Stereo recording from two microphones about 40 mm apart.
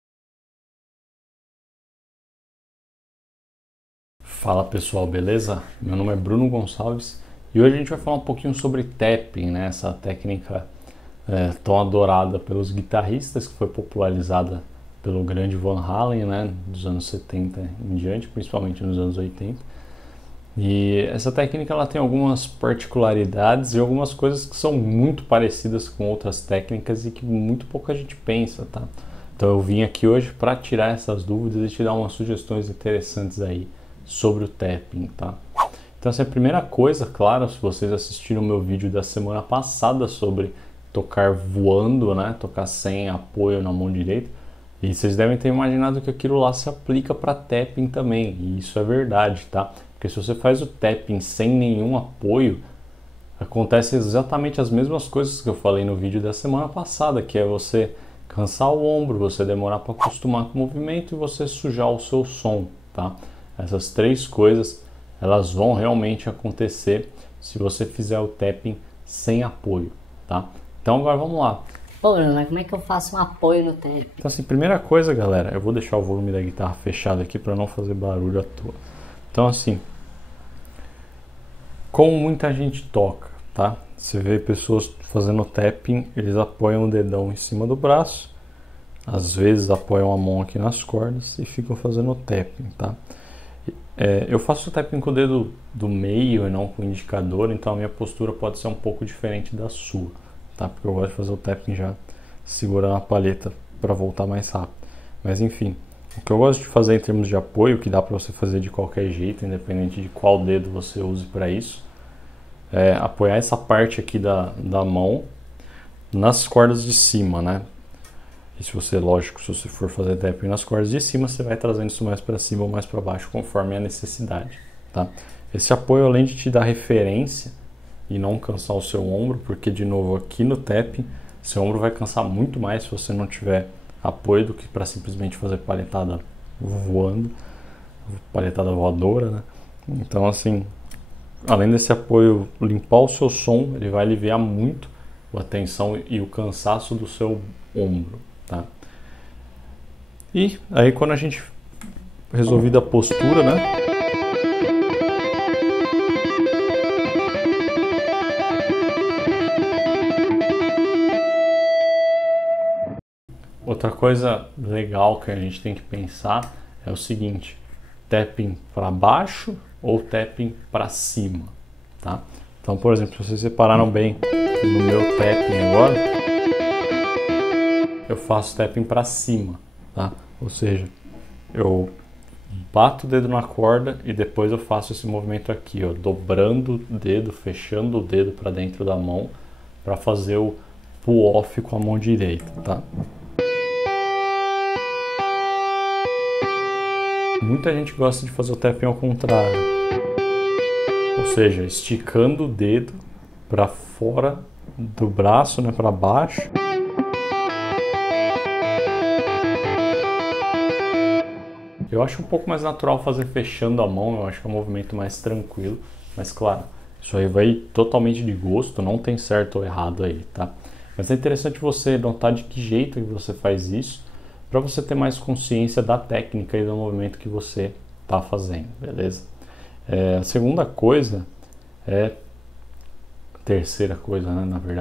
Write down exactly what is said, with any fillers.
Fala pessoal, beleza? Meu nome é Bruno Gonçalves e hoje a gente vai falar um pouquinho sobre tapping, né? Essa técnica é, tão adorada pelos guitarristas, que foi popularizada pelo grande Van Halen, né? Dos anos setenta em diante, principalmente nos anos oitenta. E essa técnica ela tem algumas particularidades e algumas coisas que são muito parecidas com outras técnicas e que muito pouca gente pensa, tá? Então eu vim aqui hoje para tirar essas dúvidas e te dar umas sugestões interessantes aí sobre o tapping, tá? Então essa é a primeira coisa, claro, se vocês assistiram o meu vídeo da semana passada sobre tocar voando, né? Tocar sem apoio na mão direita, e vocês devem ter imaginado que aquilo lá se aplica para tapping também, e isso é verdade, tá? Porque se você faz o tapping sem nenhum apoio, acontece exatamente as mesmas coisas que eu falei no vídeo da semana passada, que é você cansar o ombro, você demorar para acostumar com o movimento e você sujar o seu som, tá? Essas três coisas, elas vão realmente acontecer se você fizer o tapping sem apoio, tá? Então agora vamos lá. Pô, Bruno, mas como é que eu faço um apoio no tapping? Então assim, primeira coisa, galera, eu vou deixar o volume da guitarra fechado aqui para não fazer barulho à toa. Então assim, como muita gente toca, tá? Você vê pessoas fazendo tapping, eles apoiam o dedão em cima do braço, às vezes apoiam a mão aqui nas cordas e ficam fazendo tapping, tá? É, eu faço tapping com o dedo do meio e não com o indicador, então a minha postura pode ser um pouco diferente da sua, tá? Porque eu gosto de fazer o tapping já segurando a palheta para voltar mais rápido. Mas enfim, o que eu gosto de fazer em termos de apoio, que dá para você fazer de qualquer jeito, independente de qual dedo você use para isso, é apoiar essa parte aqui da, da mão nas cordas de cima, né? E se você, lógico, se você for fazer tapping nas cordas de cima, você vai trazendo isso mais para cima ou mais para baixo, conforme a necessidade, tá? Esse apoio, além de te dar referência e não cansar o seu ombro, porque, de novo, aqui no tapping, seu ombro vai cansar muito mais se você não tiver apoio do que para simplesmente fazer palhetada voando, palhetada voadora, né? Então, assim, além desse apoio limpar o seu som, ele vai aliviar muito a tensão e o cansaço do seu ombro, tá? E aí quando a gente resolvida a postura, né? Outra coisa legal que a gente tem que pensar é o seguinte: tapping para baixo ou tapping para cima, tá? Então, por exemplo, se vocês repararam bem no meu tapping agora, eu faço tapping para cima, tá? Ou seja, eu bato o dedo na corda e depois eu faço esse movimento aqui, ó, dobrando o dedo, fechando o dedo para dentro da mão para fazer o pull-off com a mão direita, tá? Muita gente gosta de fazer o tapping ao contrário, ou seja, esticando o dedo para fora do braço, né, para baixo. Eu acho um pouco mais natural fazer fechando a mão, eu acho que é um movimento mais tranquilo, mas claro, isso aí vai totalmente de gosto, não tem certo ou errado aí, tá? Mas é interessante você notar de que jeito que você faz isso, para você ter mais consciência da técnica e do movimento que você está fazendo, beleza? É, a segunda coisa é, a terceira coisa, né, na verdade,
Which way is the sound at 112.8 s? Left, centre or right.
Right.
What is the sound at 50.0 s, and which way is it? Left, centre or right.
Speech, right.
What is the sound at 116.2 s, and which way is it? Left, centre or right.
Speech, right.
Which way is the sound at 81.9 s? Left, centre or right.
Right.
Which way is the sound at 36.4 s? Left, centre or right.
Centre.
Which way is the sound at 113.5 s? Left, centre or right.
Centre.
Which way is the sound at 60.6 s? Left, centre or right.
Right.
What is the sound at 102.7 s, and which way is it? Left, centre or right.
Speech, centre.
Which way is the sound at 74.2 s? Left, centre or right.
Right.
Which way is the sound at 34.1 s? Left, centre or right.
Right.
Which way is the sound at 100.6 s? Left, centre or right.
Right.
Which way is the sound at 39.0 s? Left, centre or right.
Right.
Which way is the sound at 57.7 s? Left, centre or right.
Centre.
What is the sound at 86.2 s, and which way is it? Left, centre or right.
Speech, right.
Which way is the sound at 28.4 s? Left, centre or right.
Right.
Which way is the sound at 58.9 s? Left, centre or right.
Centre.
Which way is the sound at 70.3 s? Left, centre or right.
Right.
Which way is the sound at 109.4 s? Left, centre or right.
Right.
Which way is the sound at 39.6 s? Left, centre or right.
Right.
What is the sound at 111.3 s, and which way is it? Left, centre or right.
Speech, right.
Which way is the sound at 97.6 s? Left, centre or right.
Right.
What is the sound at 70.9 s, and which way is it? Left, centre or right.
Speech, centre.